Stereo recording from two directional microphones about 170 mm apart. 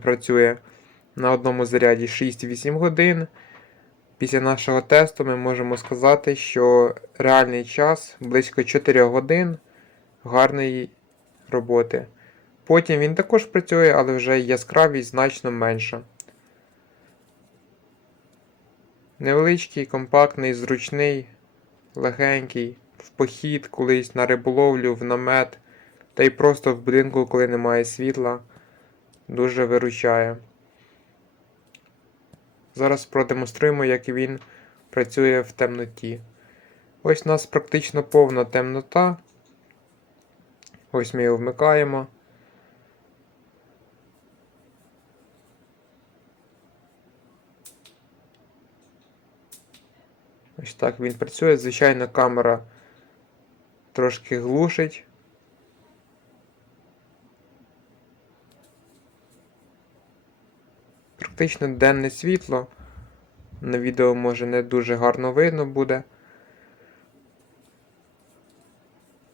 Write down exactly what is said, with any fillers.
працює на одному заряді шість-вісім годин. Після нашого тесту ми можемо сказати, що реальний час близько чотири годин гарної роботи. Потім він також працює, але вже яскравість значно менша. Невеличкий, компактний, зручний, легенький, в похід, колись на риболовлю, в намет, та й просто в будинку, коли немає світла, дуже виручає. Зараз продемонструємо, як він працює в темноті. Ось у нас практично повна темнота. Ось ми його вмикаємо. Ось так він працює. Звичайно, камера трошки глушить. Практично денне світло. На відео може не дуже гарно видно буде.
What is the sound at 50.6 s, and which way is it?
Speech, 20° left (ahead or behind).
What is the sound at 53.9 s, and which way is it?
Speech, 25° left (ahead or behind).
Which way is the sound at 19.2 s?
25° left (ahead or behind).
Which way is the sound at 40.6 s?
25° left (ahead or behind).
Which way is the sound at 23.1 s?
20° left (ahead or behind).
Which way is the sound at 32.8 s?
20° left (ahead or behind).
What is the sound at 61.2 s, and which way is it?
Speech, 25° left (ahead or behind).